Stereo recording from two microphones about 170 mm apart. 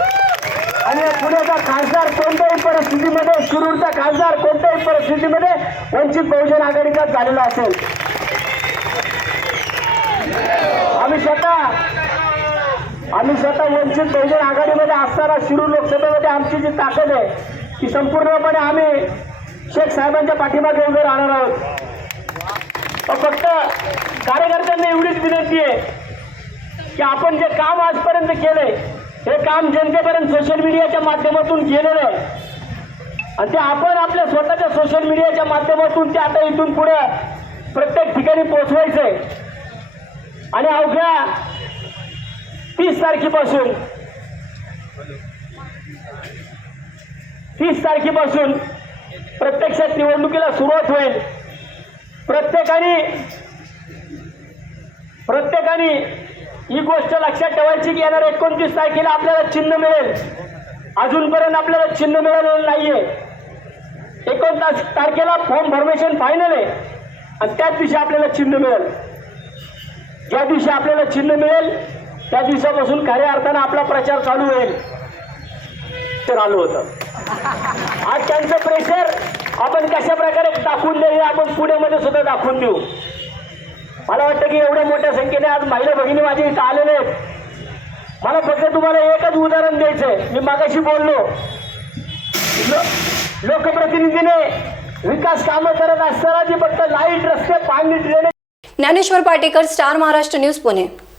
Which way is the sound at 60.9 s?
15° left (ahead or behind).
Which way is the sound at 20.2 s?
10° left (ahead or behind).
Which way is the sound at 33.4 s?
20° left (ahead or behind).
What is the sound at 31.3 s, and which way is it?
A man's voice, 25° left (ahead or behind).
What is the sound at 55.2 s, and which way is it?
A man's voice, 15° left (ahead or behind).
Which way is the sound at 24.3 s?
10° left (ahead or behind).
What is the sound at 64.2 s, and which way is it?
A man's voice, 15° left (ahead or behind).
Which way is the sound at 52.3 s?
15° left (ahead or behind).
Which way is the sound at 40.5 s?
5° left (ahead or behind).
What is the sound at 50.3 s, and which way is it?
A man's voice, 15° left (ahead or behind).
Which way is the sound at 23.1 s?
10° left (ahead or behind).